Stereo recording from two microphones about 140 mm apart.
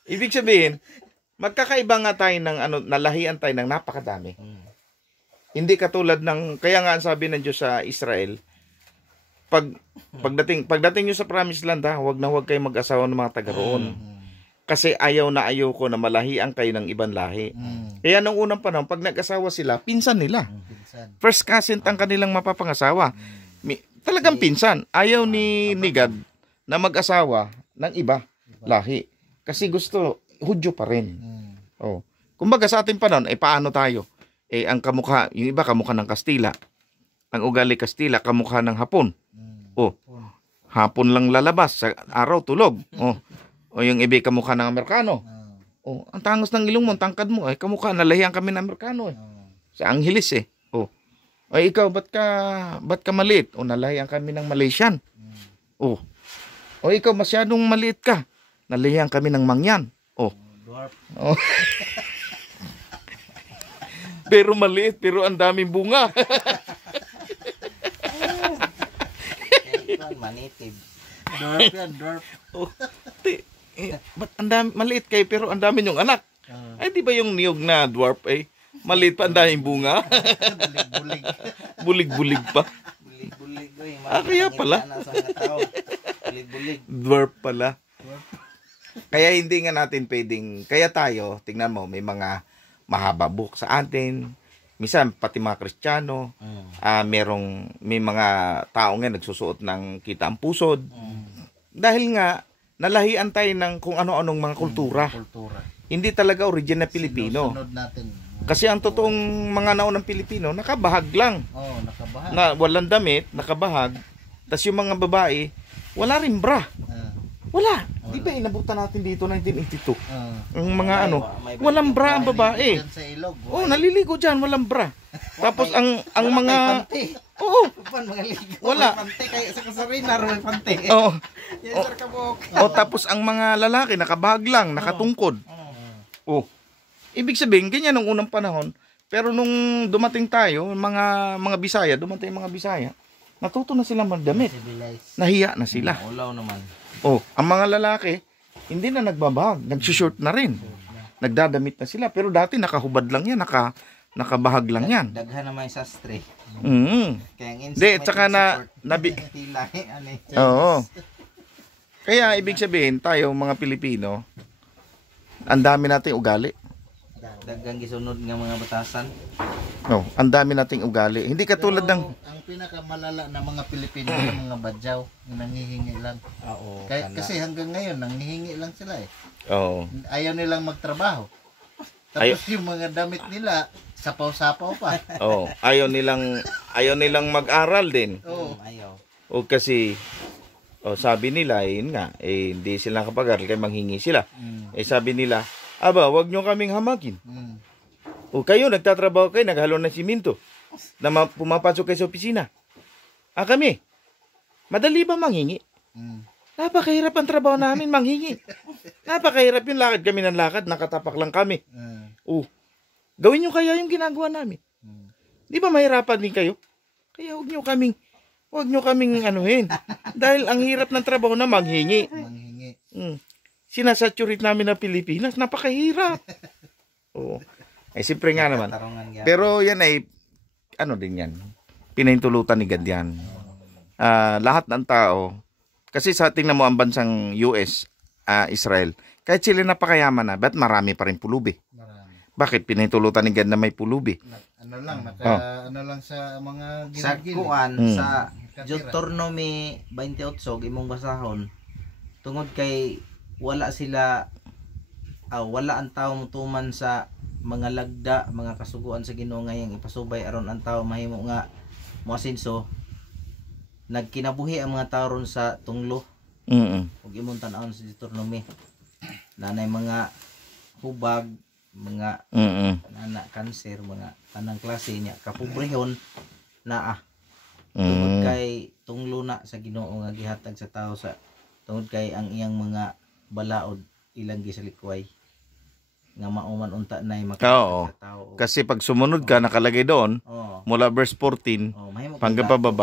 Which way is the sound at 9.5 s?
15° left (ahead or behind).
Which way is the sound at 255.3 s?
5° left (ahead or behind).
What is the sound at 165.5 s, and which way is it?
Speech, 20° left (ahead or behind).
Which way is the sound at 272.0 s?
10° left (ahead or behind).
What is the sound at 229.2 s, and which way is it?
Speech, 30° left (ahead or behind).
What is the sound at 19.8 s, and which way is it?
Speech, 55° left (ahead or behind).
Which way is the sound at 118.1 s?
30° left (ahead or behind).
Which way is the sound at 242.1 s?
15° left (ahead or behind).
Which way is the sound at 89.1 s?
20° left (ahead or behind).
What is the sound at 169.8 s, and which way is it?
Speech, 25° left (ahead or behind).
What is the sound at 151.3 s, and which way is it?
Speech, 10° right (ahead or behind).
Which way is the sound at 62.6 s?
10° left (ahead or behind).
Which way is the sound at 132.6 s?
15° left (ahead or behind).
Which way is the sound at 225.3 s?
10° left (ahead or behind).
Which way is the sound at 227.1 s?
10° left (ahead or behind).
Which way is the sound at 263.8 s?
Centre (ahead or behind).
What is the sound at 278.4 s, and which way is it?
Speech, 5° left (ahead or behind).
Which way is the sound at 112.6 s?
15° left (ahead or behind).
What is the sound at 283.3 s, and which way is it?
Speech, 5° left (ahead or behind).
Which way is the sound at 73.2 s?
10° left (ahead or behind).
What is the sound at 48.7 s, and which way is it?
Speech, 20° right (ahead or behind).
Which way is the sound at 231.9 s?
10° left (ahead or behind).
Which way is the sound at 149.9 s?
5° left (ahead or behind).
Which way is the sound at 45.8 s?
10° right (ahead or behind).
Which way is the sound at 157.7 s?
10° left (ahead or behind).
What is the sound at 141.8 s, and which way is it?
Speech, 10° right (ahead or behind).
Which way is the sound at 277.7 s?
20° left (ahead or behind).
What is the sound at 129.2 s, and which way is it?
Speech, 90° left.